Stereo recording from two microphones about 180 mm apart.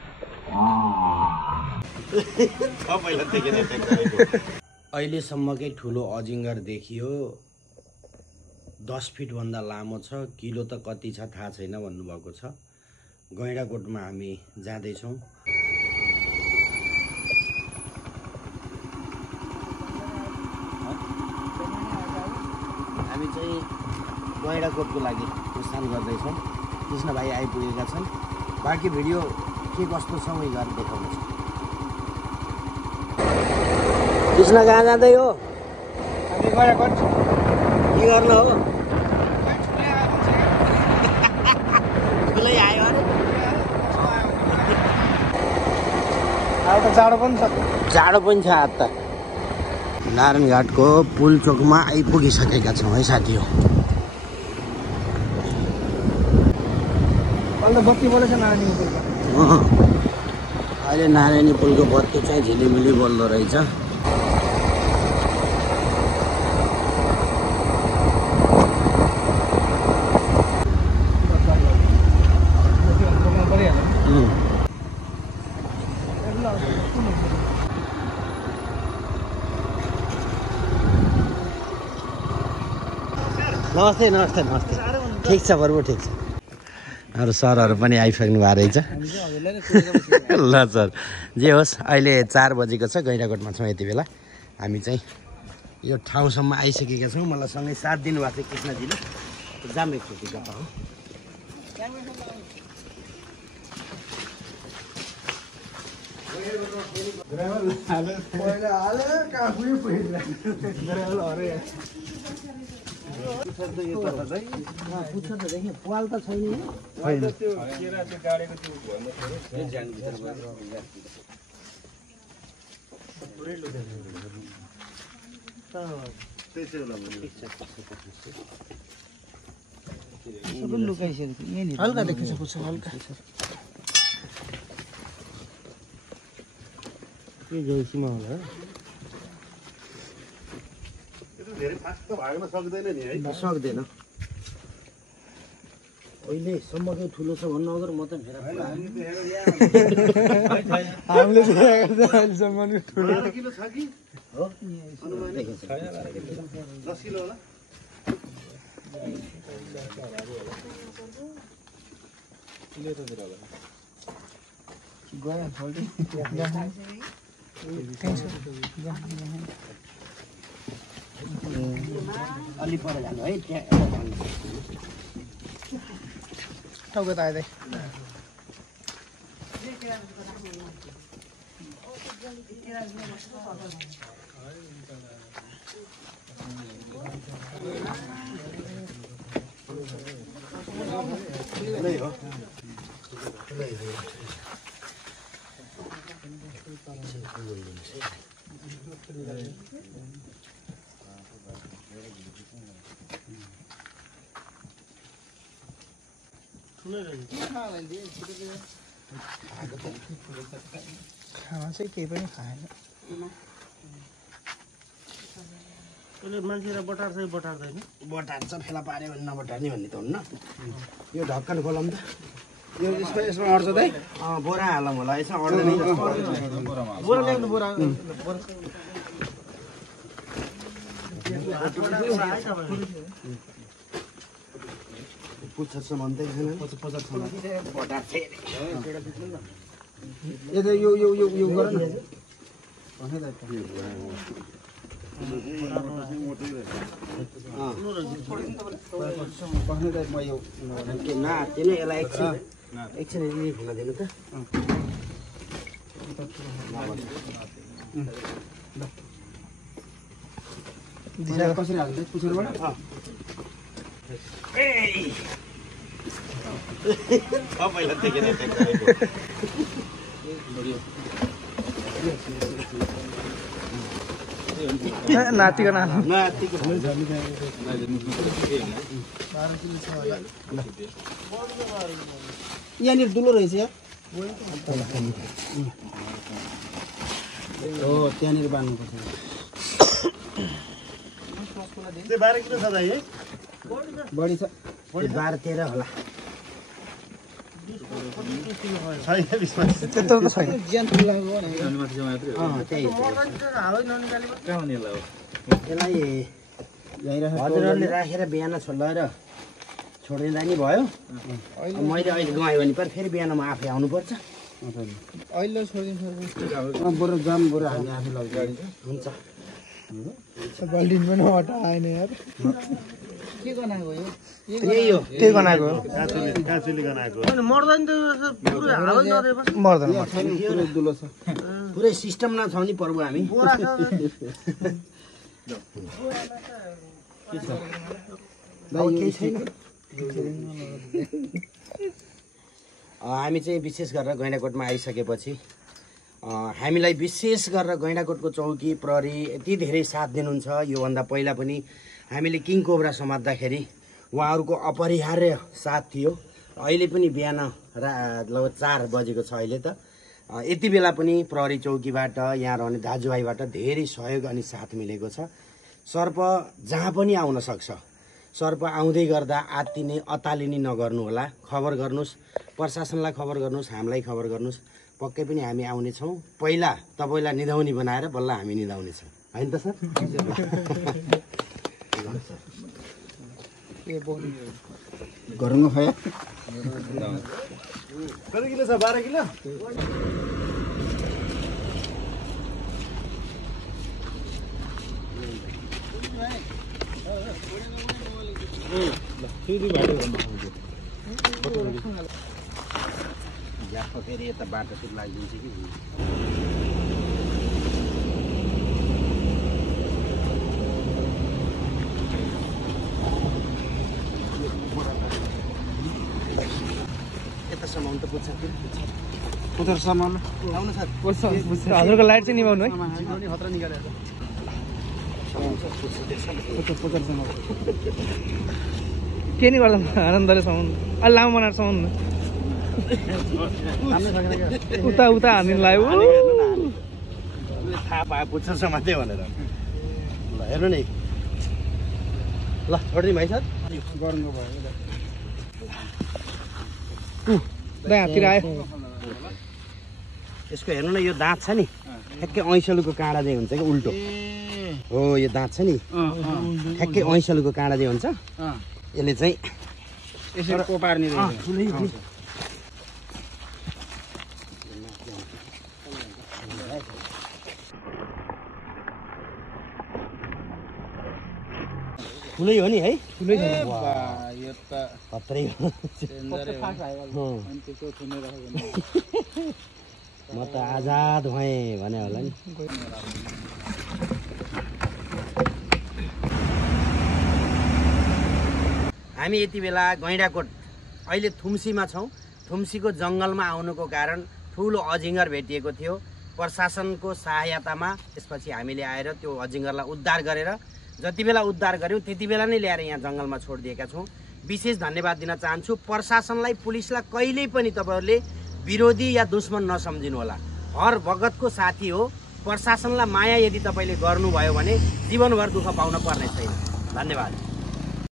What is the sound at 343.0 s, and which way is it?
Speech, 5° right (ahead or behind).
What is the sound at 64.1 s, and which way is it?
Vehicle, centre (ahead or behind).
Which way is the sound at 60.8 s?
25° right (ahead or behind).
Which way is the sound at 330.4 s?
5° right (ahead or behind).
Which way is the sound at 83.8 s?
40° right (ahead or behind).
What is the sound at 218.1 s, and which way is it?
A man's voice, centre (ahead or behind).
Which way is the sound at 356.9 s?
30° left (ahead or behind).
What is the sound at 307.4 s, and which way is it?
Speech, 5° right (ahead or behind).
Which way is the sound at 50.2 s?
Centre (ahead or behind).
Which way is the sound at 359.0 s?
25° left (ahead or behind).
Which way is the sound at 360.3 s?
Centre (ahead or behind).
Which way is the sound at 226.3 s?
5° right (ahead or behind).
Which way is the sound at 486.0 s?
5° right (ahead or behind).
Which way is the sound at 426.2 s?
10° left (ahead or behind).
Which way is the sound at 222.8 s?
55° right (ahead or behind).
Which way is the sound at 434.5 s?
5° left (ahead or behind).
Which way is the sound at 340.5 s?
60° right (ahead or behind).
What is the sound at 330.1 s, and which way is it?
Speech, 15° right (ahead or behind).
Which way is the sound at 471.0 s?
10° right (ahead or behind).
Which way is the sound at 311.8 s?
Centre (ahead or behind).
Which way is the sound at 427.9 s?
15° left (ahead or behind).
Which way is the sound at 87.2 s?
5° right (ahead or behind).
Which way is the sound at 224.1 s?
5° right (ahead or behind).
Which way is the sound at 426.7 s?
35° left (ahead or behind).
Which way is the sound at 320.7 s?
40° left (ahead or behind).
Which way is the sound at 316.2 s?
Centre (ahead or behind).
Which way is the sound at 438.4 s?
10° left (ahead or behind).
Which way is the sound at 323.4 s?
60° right (ahead or behind).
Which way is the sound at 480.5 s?
40° right (ahead or behind).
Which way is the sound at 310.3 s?
Centre (ahead or behind).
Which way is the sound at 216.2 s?
35° right (ahead or behind).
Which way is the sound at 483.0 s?
Centre (ahead or behind).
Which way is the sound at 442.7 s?
10° left (ahead or behind).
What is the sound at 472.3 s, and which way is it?
Speech, 10° left (ahead or behind).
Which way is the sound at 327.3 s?
5° left (ahead or behind).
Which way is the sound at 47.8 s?
25° right (ahead or behind).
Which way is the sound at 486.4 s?
35° left (ahead or behind).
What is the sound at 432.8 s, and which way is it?
Speech, centre (ahead or behind).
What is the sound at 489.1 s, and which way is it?
Speech, 5° right (ahead or behind).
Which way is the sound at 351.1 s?
60° right (ahead or behind).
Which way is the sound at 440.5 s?
10° left (ahead or behind).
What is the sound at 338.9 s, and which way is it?
Speech, 10° right (ahead or behind).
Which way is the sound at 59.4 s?
35° right (ahead or behind).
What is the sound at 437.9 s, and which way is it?
Speech, centre (ahead or behind).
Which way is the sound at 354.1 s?
5° right (ahead or behind).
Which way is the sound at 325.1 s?
25° right (ahead or behind).